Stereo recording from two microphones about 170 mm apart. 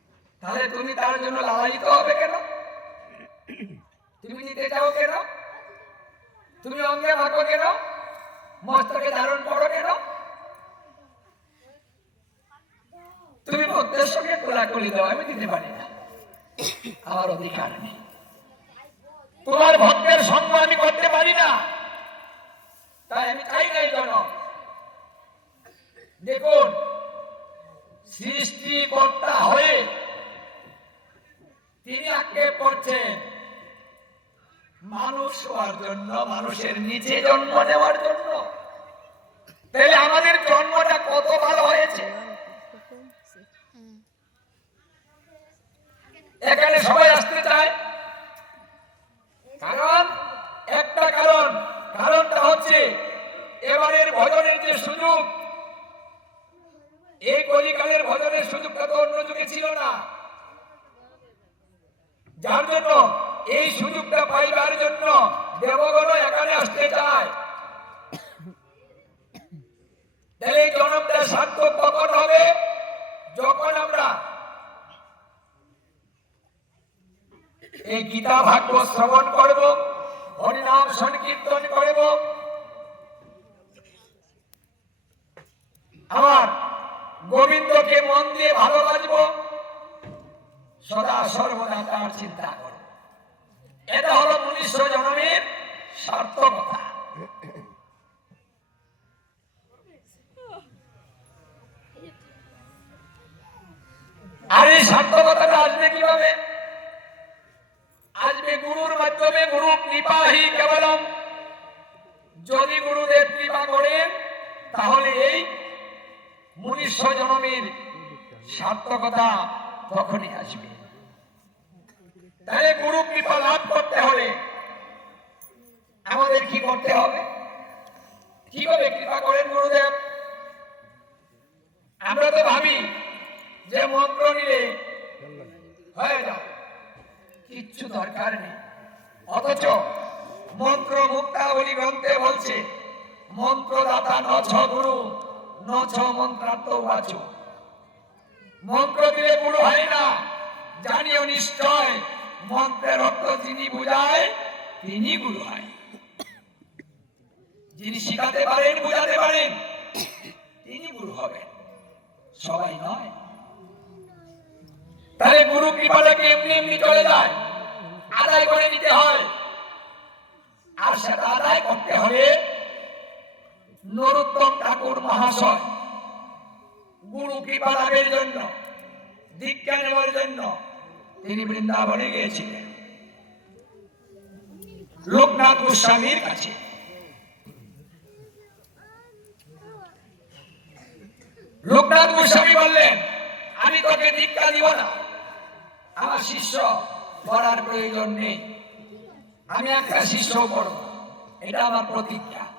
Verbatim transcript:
তাহলে তুমি তার জন্য লালায়িত হবে কেন? তুমি নিতে যাও কেন? তুমি অঙ্গে ভাবো কেন? মস্তকে ধারণ করো কেন? তুমি ভক্তের সঙ্গে কোলাকুলি দাও, আমি দিতে পারি না, আমার অধিকার নেই। তোমার ভক্তের সঙ্গ আমি করতে পারি না, তাই আমি চাই নাই জনক। দেখুন, সৃষ্টিকর্তা হয়ে তিনি আক্ষেপ করছেন মানুষ হওয়ার জন্য, মানুষের নিচে জন্ম নেওয়ার জন্য। তাহলে আমাদের জন্মটা কত ভালো হয়েছে। এখানে সবাই আসতে চায়, কারণ একটা কারণ, কারণটা হচ্ছে এবারের ভজনের যে সুযোগ, এই কলিকালের ভজনের সুযোগটা তো অন্য যুগে ছিল না, যার জন্য এই সুযোগটা পাইবার জন্য দেবগণ এখানে আসতে চায়। তাহলে এই জন্মটা সার্থক কখন হবে? যখন আমরা এই গীতা ভাগবত শ্রবণ করব, হরিনাম সংকীর্তন করব, আমার গোবিন্দকে মন দিয়ে ভালোবাসব, সদা সর্বদা তার চিন্তা করব। এটা হলো মনুষ্য জন্মের সার্থকতা। আর এই সার্থকতাটা আসবে কিভাবে? আসবে গুরুর মাধ্যমে। গুরু কৃপাহি কেবলম, যদি গুরুদেব কৃপা করেন তাহলে এই মনুষ্য জন্মের সার্থকতা তখনই আসবে। তাই গুরু কৃপা লাভ করতে হবে, আমাদের কি করতে হবে? কিভাবে কৃপা করেন গুরুদেব? আমরা তো ভাবি যে মন্ত্র নিলে হয়ে যায়, কিচ্ছু দরকার নেই। অথচ মন্ত্র মুক্তাবলী গ্রন্থে বলছে, মন্ত্রদাতা নছ গুরু নছ মন্ত্রার্থ বাচু। মন্ত্র দিলে গুরু হয় না, জানিও নিশ্চয় মন্ত্রের অর্থ যিনি বুঝায় তিনি গুরু হয়। যিনি শিখাতে পারেন, বুঝাতে পারেন, তিনি গুরু হবেন, সবাই নয়। তাহলে গুরু কৃপাটাকে এমনি এমনি চলে যায়, আদায় করে নিতে হয়। আর সেটা আদায় করতে হলে নরোত্তম ঠাকুর মহাশয় গুরু কৃপা লাভের জন্য, দীক্ষা নেওয়ার জন্য তিনি বৃন্দাবনে গিয়েছিলেন লোকনাথ গোস্বামীর কাছে। লোকনাথ গোস্বামী বললেন, আমি তোকে দীক্ষা দিব না, আমার শিষ্য করার প্রয়োজন নেই, আমি একটা শিষ্য করব, এটা আমার প্রতিজ্ঞা।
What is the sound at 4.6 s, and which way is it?
A man's voice, 25° right (ahead or behind).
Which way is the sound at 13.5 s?
30° right (ahead or behind).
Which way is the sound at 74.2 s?
10° right (ahead or behind).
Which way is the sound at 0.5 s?
30° right (ahead or behind).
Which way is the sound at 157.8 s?
35° right (ahead or behind).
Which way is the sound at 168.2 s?
30° right (ahead or behind).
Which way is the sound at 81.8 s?
10° right (ahead or behind).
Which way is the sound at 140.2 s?
40° right (ahead or behind).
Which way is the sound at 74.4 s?
30° right (ahead or behind).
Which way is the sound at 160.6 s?
35° right (ahead or behind).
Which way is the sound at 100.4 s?
40° left (ahead or behind).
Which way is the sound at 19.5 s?
30° right (ahead or behind).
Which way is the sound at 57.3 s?
30° right (ahead or behind).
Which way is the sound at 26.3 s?
30° right (ahead or behind).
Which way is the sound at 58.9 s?
10° right (ahead or behind).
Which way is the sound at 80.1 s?
20° right (ahead or behind).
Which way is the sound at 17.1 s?
30° right (ahead or behind).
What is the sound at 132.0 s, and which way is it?
A man's voice, 10° right (ahead or behind).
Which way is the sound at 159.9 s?
60° right (ahead or behind).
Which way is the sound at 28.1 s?
30° right (ahead or behind).